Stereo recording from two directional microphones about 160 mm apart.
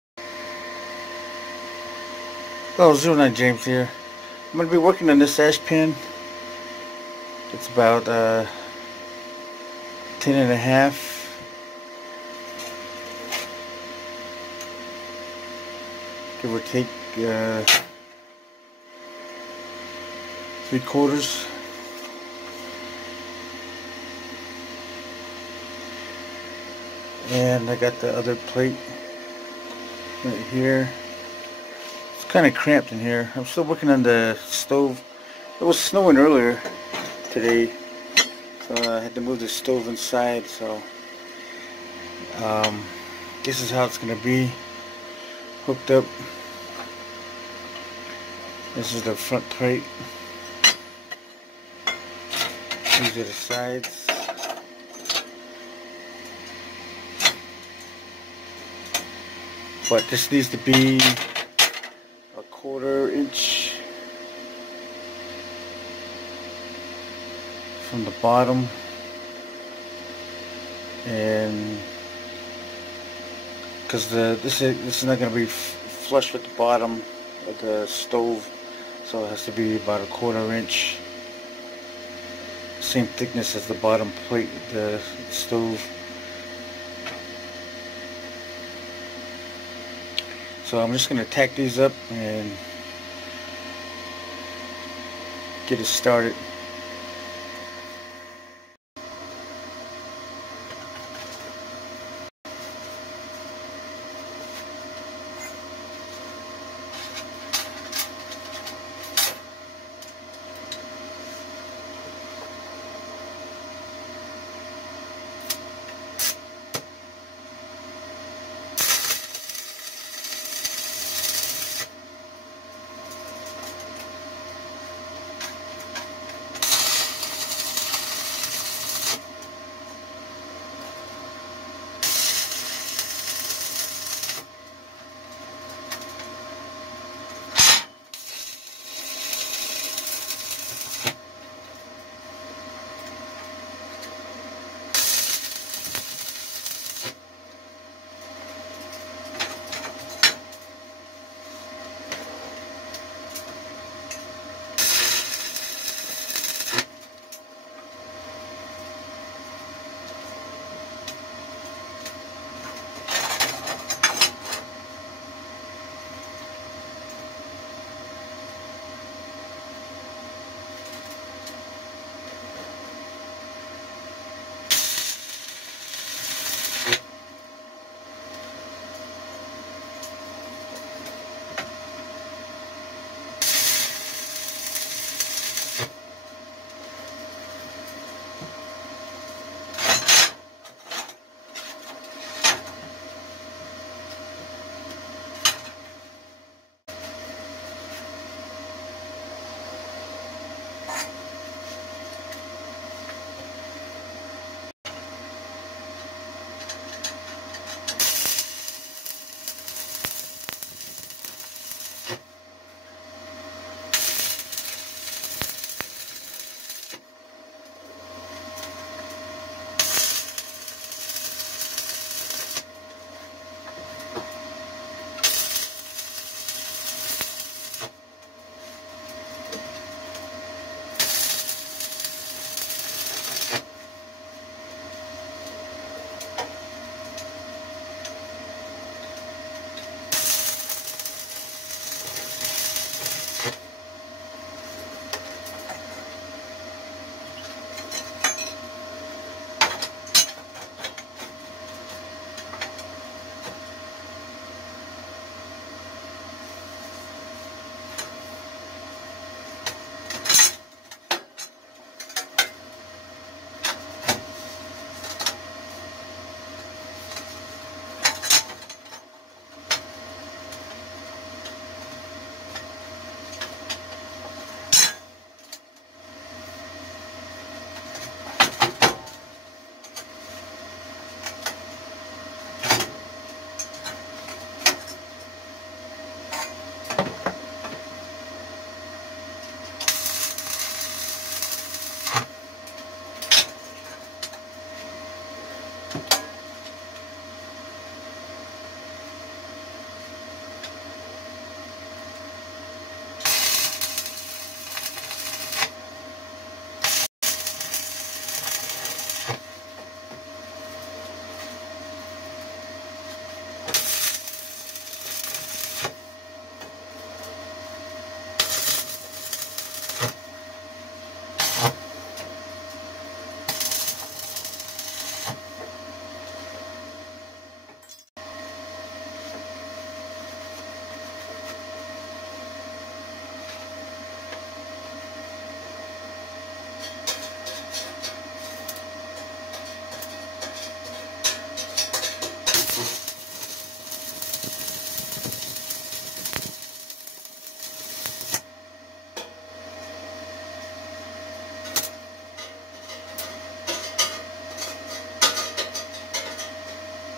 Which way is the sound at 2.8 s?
Centre (ahead or behind).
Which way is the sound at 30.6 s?
5° left (ahead or behind).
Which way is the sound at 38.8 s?
Centre (ahead or behind).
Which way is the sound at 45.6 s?
Centre (ahead or behind).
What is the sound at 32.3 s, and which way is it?
Speech, centre (ahead or behind).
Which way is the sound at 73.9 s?
5° right (ahead or behind).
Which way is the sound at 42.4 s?
5° left (ahead or behind).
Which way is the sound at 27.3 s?
20° right (ahead or behind).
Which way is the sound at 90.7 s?
5° right (ahead or behind).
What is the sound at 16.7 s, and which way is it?
Speech, centre (ahead or behind).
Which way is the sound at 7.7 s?
Centre (ahead or behind).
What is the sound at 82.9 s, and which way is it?
Speech, 5° right (ahead or behind).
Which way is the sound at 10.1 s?
Centre (ahead or behind).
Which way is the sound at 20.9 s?
5° left (ahead or behind).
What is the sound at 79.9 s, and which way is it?
Speech, centre (ahead or behind).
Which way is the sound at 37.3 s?
10° right (ahead or behind).